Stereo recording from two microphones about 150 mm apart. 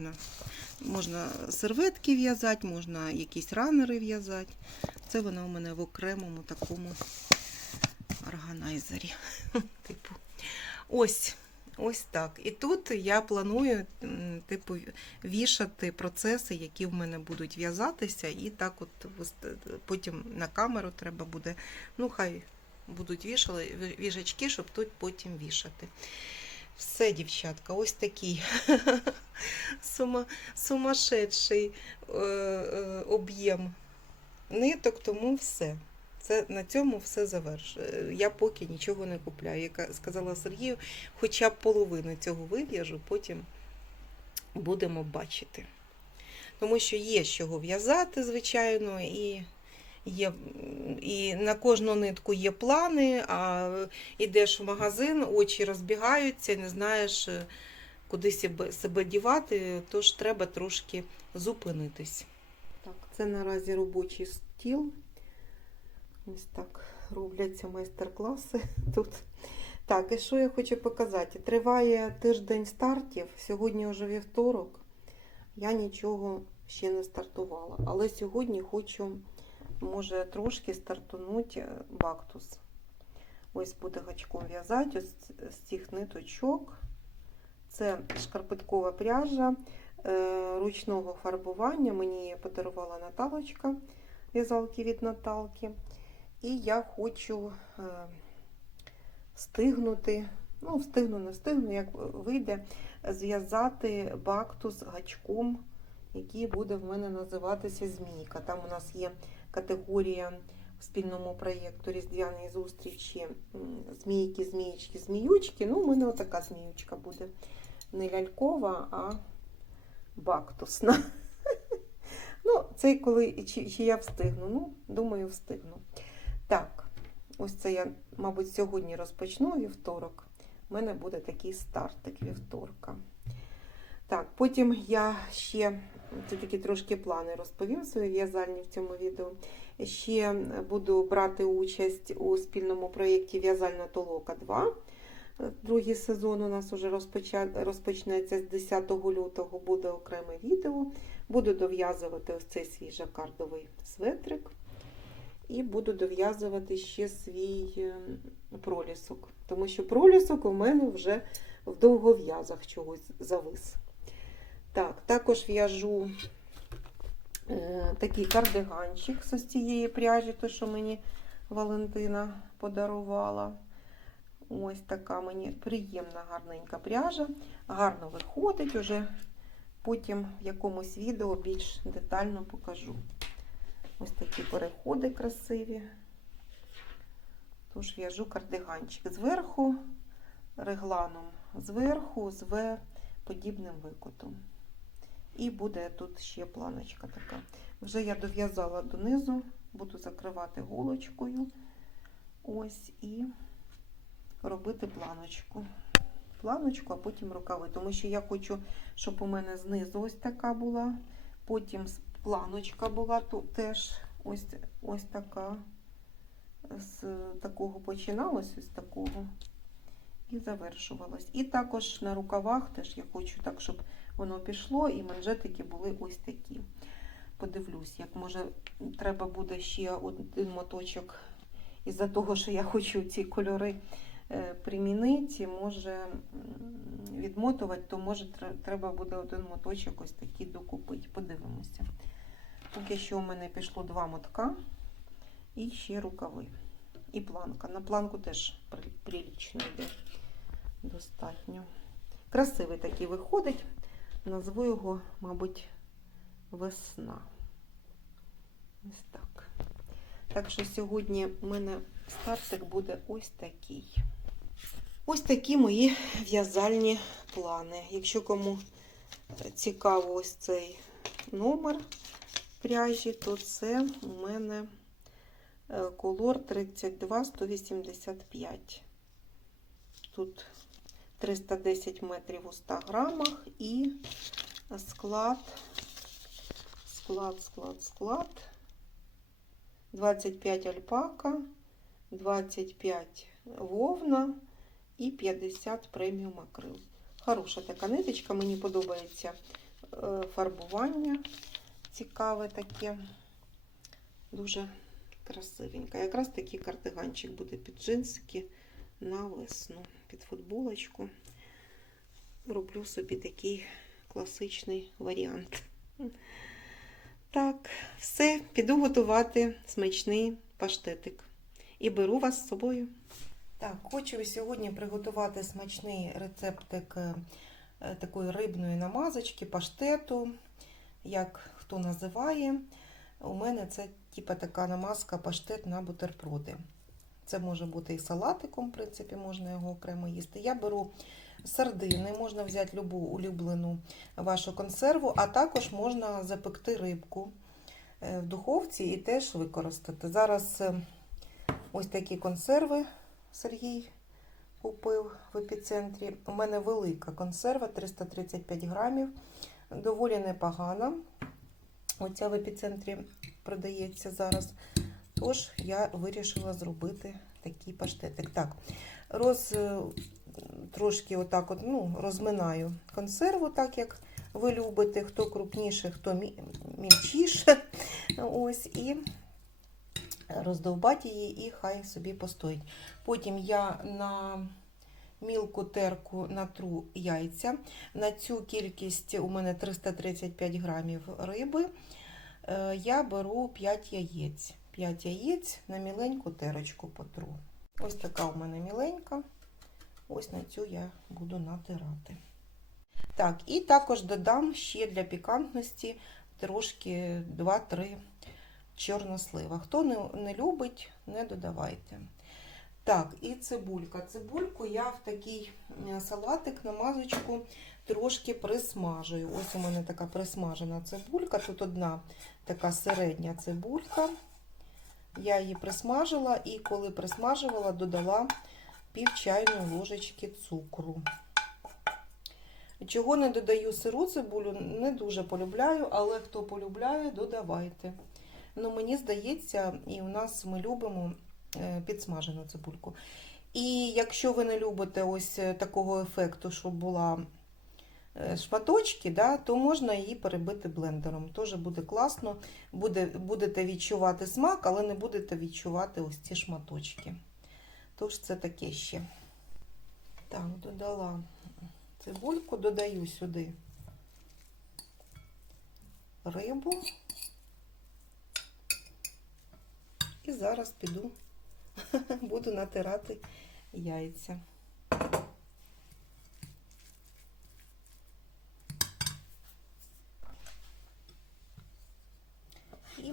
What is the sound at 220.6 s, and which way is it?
Speech, 5° right (ahead or behind).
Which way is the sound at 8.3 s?
Centre (ahead or behind).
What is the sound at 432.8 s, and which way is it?
Speech, 35° left (ahead or behind).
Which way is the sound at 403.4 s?
30° left (ahead or behind).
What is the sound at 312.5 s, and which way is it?
Speech, 15° right (ahead or behind).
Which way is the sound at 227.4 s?
10° right (ahead or behind).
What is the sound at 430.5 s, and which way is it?
Stir, 30° left (ahead or behind).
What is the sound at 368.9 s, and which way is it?
Whispering, 15° left (ahead or behind).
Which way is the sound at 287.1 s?
10° right (ahead or behind).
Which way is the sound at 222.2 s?
15° right (ahead or behind).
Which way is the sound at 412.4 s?
30° left (ahead or behind).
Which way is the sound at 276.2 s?
10° right (ahead or behind).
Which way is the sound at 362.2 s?
20° left (ahead or behind).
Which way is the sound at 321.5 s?
5° right (ahead or behind).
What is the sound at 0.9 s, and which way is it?
Speech, centre (ahead or behind).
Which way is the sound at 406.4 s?
30° left (ahead or behind).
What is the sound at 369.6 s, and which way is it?
Speech, 15° left (ahead or behind).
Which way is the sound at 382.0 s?
30° left (ahead or behind).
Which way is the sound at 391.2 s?
35° left (ahead or behind).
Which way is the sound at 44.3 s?
5° right (ahead or behind).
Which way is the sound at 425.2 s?
35° left (ahead or behind).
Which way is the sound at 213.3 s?
20° right (ahead or behind).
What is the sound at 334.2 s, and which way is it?
Speech, 25° left (ahead or behind).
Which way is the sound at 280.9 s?
15° right (ahead or behind).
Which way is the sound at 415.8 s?
40° left (ahead or behind).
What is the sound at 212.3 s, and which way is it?
Speech, centre (ahead or behind).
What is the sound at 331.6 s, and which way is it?
Speech, 35° left (ahead or behind).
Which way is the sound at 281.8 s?
15° right (ahead or behind).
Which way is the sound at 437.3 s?
35° left (ahead or behind).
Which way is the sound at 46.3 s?
Centre (ahead or behind).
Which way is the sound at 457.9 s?
20° left (ahead or behind).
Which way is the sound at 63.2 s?
15° right (ahead or behind).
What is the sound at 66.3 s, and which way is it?
Speech, 15° right (ahead or behind).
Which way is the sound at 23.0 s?
Centre (ahead or behind).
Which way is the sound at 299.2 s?
10° right (ahead or behind).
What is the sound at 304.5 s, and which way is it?
Speech, 10° right (ahead or behind).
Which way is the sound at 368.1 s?
15° left (ahead or behind).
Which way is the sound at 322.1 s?
5° right (ahead or behind).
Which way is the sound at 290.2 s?
10° right (ahead or behind).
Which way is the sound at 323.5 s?
10° left (ahead or behind).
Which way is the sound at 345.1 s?
25° left (ahead or behind).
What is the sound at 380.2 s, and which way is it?
Speech, 25° left (ahead or behind).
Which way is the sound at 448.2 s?
30° left (ahead or behind).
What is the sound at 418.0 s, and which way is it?
Speech, 35° left (ahead or behind).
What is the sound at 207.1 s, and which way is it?
Speech, 15° right (ahead or behind).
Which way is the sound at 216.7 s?
10° right (ahead or behind).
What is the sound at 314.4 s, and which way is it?
Speech, centre (ahead or behind).